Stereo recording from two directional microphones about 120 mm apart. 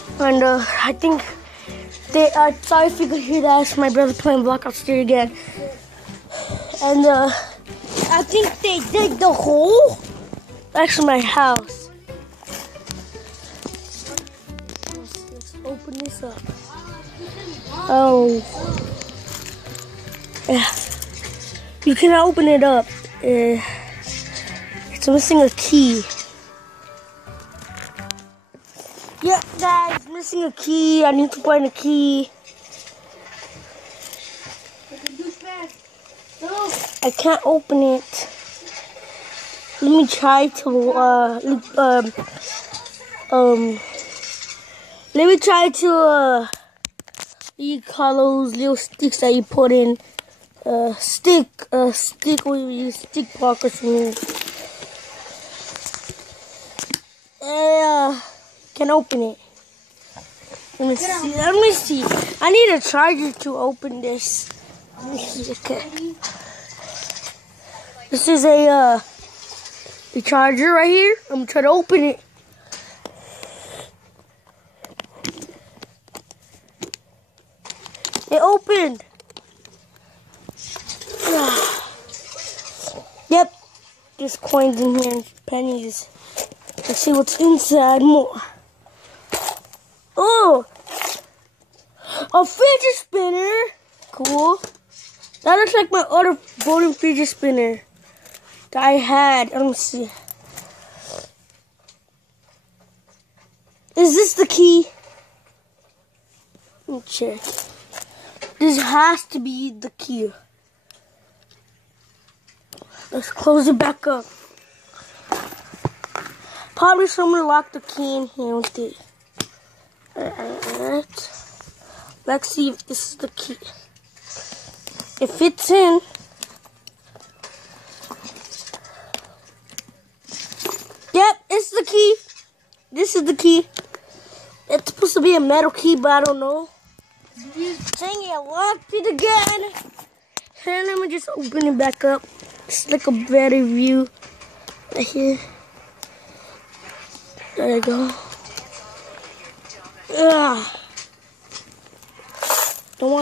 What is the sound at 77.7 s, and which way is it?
Typing, 35° left (ahead or behind).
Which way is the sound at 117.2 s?
20° left (ahead or behind).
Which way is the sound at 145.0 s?
35° left (ahead or behind).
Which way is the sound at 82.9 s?
20° left (ahead or behind).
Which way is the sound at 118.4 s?
25° left (ahead or behind).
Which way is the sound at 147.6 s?
25° left (ahead or behind).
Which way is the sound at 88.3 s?
30° left (ahead or behind).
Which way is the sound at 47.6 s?
60° left (ahead or behind).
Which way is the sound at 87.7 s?
60° left (ahead or behind).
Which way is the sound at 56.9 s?
45° left (ahead or behind).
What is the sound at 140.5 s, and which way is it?
Speech, 10° left (ahead or behind).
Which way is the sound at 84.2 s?
15° left (ahead or behind).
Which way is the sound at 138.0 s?
15° left (ahead or behind).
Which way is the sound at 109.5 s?
15° left (ahead or behind).